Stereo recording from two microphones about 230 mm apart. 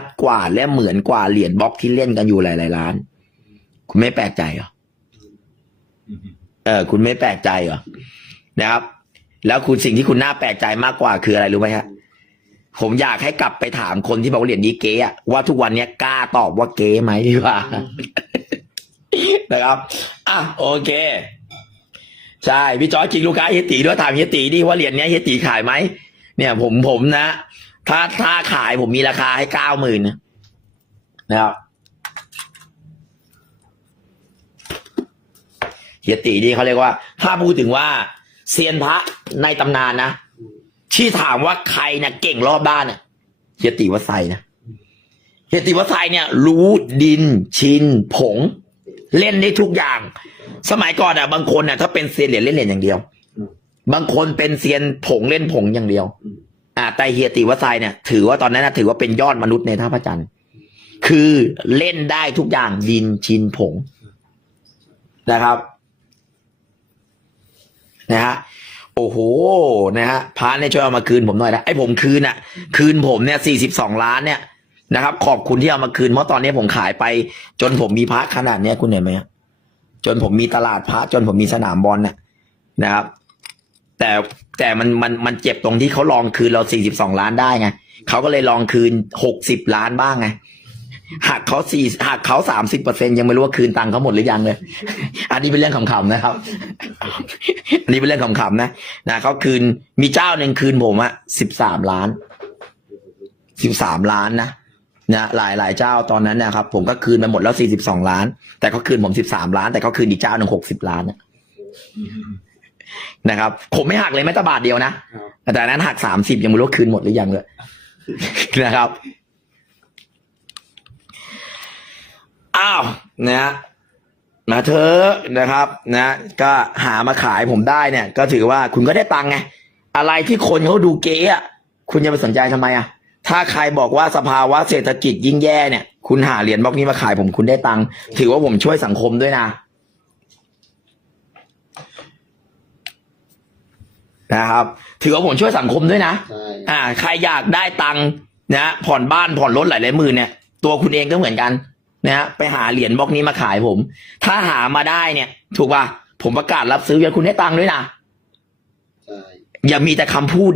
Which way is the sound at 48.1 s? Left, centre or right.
Right.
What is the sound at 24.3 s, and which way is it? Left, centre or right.
A man's voice, right.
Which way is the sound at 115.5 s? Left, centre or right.
Centre.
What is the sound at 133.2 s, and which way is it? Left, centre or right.
A man's voice, centre.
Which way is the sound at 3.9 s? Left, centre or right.
Centre.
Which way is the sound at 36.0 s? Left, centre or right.
Centre.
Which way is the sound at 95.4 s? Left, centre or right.
Centre.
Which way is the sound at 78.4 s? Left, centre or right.
Centre.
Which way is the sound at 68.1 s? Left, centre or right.
Centre.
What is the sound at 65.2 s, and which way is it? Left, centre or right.
Speech, centre.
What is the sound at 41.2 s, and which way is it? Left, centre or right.
Speech, centre.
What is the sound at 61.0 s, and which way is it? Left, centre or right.
Speech, centre.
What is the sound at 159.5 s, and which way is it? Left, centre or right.
A man's voice, centre.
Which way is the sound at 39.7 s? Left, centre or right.
Centre.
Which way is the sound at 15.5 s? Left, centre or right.
Centre.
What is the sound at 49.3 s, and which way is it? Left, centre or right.
Speech, centre.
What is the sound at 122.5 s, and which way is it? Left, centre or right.
A man's voice, centre.